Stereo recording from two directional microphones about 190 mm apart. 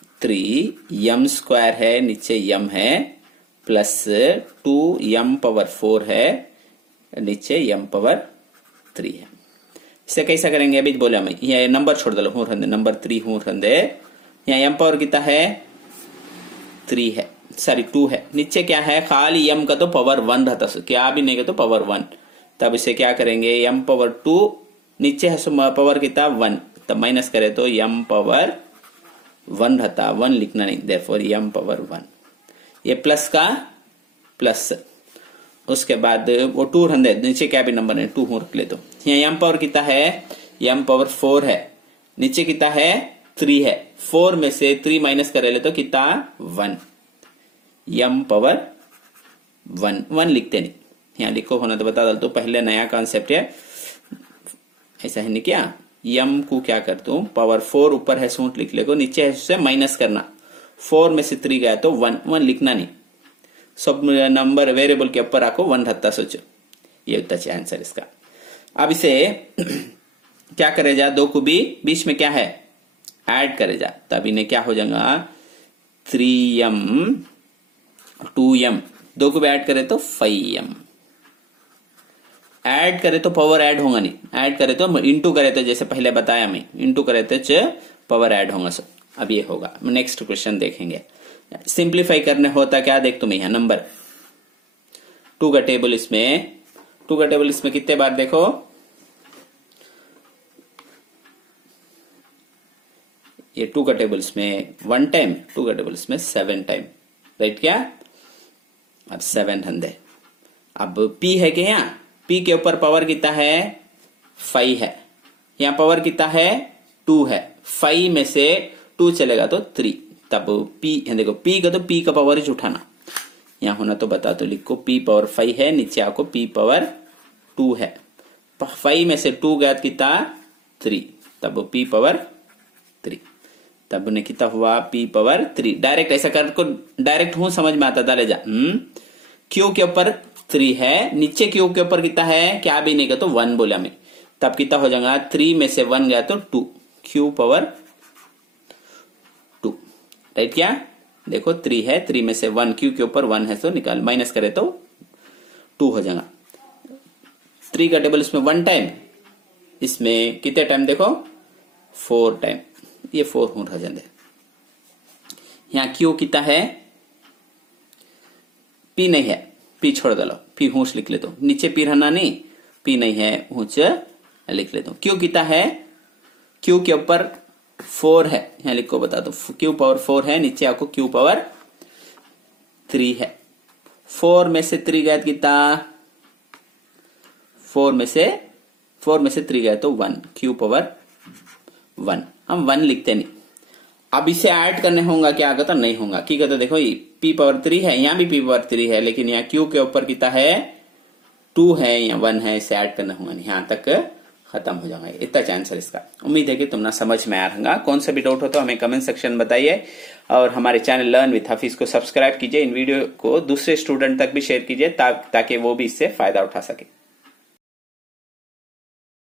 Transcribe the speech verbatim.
Three M square है, नीचे m है, plus two M power four है, नीचे m पावर थ्री है। इसे कैसा करेंगे अभी बोले हमें, यहाँ नंबर छोड़ दो, हूँ रंदे नंबर थ्री हूँ रंदे, यहाँ m पावर कितना है थ्री है, सॉरी टू है, नीचे क्या है खाली m का तो पावर वन रहता है, क्या भी नहीं का तो पावर वन, तब इसे क्या करेंगे m पावर टू, नीचे है सो पावर कितना वन, तब माइनस करे तो m पावर वन रहता, वन लिखना नहीं, देयरफॉर m पावर वन, ये प्लस का प्लस, उसके बाद वो टू रंदे, नीचे क्या भी नंबर है टू हो रख ले, तो यहाँ m पावर कितना है, m पावर फोर है, नीचे कितना है थ्री है, फोर में से थ्री माइनस करे ले तो कितना one, m power one, one लिखते नहीं, यहाँ लिखो होना तो बता दल, तो पहले नया कॉन्सेप्ट है, ऐसा है नहीं क्या, m को क्या कर दू पावर फोर ऊपर है सूट लिख ले को, नीचे है से माइनस करना, फोर में से थ्री गया तो वन, वन लिखना नहीं, सब नंबर वेरिएबल के ऊपर आको वन रहता, सोचो ये होता है आंसर इसका। अब इसे क्या करे जा, दो को भी बीच में क्या है ऐड करे जा, तब इन्हें क्या हो जाएगा थ्री एम टू एम, दो को भी ऐड करे तो फाइव एम, ऐड करे तो पावर ऐड होगा नहीं, ऐड करे तो इंटू करे तो जैसे पहले बताया मैं, इंटू करे तो पावर ऐड होगा सब। अब ये होगा, नेक्स्ट क्वेश्चन देखेंगे, सिंप्लीफाई करने होता क्या देख तुम्हें, यहाँ नंबर टू का टेबल, इसमें टू का टेबल इसमें कितने बार देखो, ये टू का टेबल इसमें वन टाइम, टू का टेबल इसमें सेवन टाइम, राइट क्या, अब सेवन हंड्रेड, अब p है कि यहाँ p के ऊपर पावर कितना है फाइव है, यहाँ पावर कितना है टू है, फाइव में से टू चलेगा तो थ्री, तब p देखो p का तो p का पावर ही उठाना, यहाँ होना तो बता तो लिखो p पावर फाइव है, नीचे आपको p पावर टू है, फाइव में से टू गया कितना थ्री, तब p पावर थ्री, तब ने कितना हुआ p पावर थ्री, डायरेक्ट ऐसा कर को डायरेक्ट हूं समझ में आता डाले जा, हम्म q के ऊपर थ्री है, नीचे q के ऊपर कितना है क्या भी नहीं का तो वन बोला मैं, तब कितना हो जाएगा थ्री में से वन गया तो to, q power to, right क्या, देखो थ्री है, थ्री में से वन, q के ऊपर वन है तो निकाल, माइनस करे तो टू हो जाएगा, थ्री का टेबल इसमें वन टाइम, इसमें कितने टाइम देखो फोर टाइम, ये फोर हो रह जाते, यहाँ q कितना है, p नहीं है, p छोड़ दो, p होश लिख ले तो, नीचे p रहना नहीं, p नहीं है होच लिख ले तो, q कितना है, q के ऊपर फोर है, यहाँ लिखो बता दो q पावर फोर है, नीचे आपको q पावर थ्री है, फोर में से थ्री गया कितना, फोर में से फोर में से थ्री गया तो वन, q पावर वन, हम वन लिखते नहीं। अब इसे ऐड करने होगा क्या कहता नहीं होगा, की कहते देखो p पावर थ्री है, यहाँ भी p पावर थ्री है, लेकिन यहाँ q के ऊपर कितना है टू है या वन है, इसे ऐड करना होगा नहीं, यहाँ तक खत्म हो जाएगा, इतना आंसर इसका। उम्मीद है कि तुम ना समझ में आ रहा, कौन सा भी डाउट हो तो हमें कमेंट सेक्शन बताइए, और हमारे चैनल लर्न विद हफीज को सब्सक्राइब कीजिए, इन वीडियो को दूसरे स्टूडेंट तक भी शेयर कीजिए, ताकि वो भी इससे फायदा उठा सके।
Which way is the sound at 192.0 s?
30° right (ahead or behind).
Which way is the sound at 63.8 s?
35° right (ahead or behind).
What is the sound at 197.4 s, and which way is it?
Speech, 25° right (ahead or behind).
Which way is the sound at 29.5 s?
35° right (ahead or behind).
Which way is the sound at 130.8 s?
25° right (ahead or behind).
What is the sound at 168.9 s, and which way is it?
Speech, 25° right (ahead or behind).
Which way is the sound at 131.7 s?
30° right (ahead or behind).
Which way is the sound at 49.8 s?
40° right (ahead or behind).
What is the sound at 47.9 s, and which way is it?
Speech, 40° right (ahead or behind).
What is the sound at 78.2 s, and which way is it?
Speech, 35° right (ahead or behind).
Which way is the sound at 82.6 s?
35° right (ahead or behind).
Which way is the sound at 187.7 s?
30° right (ahead or behind).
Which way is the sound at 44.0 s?
30° right (ahead or behind).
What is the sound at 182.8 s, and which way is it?
Speech, 30° right (ahead or behind).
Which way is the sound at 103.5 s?
30° right (ahead or behind).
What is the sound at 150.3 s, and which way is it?
Speech, 30° right (ahead or behind).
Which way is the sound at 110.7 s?
35° right (ahead or behind).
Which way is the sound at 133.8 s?
35° right (ahead or behind).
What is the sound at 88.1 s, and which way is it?
Speech, 35° right (ahead or behind).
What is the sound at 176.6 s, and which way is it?
Speech, 25° right (ahead or behind).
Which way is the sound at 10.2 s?
35° right (ahead or behind).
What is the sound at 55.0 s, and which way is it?
Speech, 35° right (ahead or behind).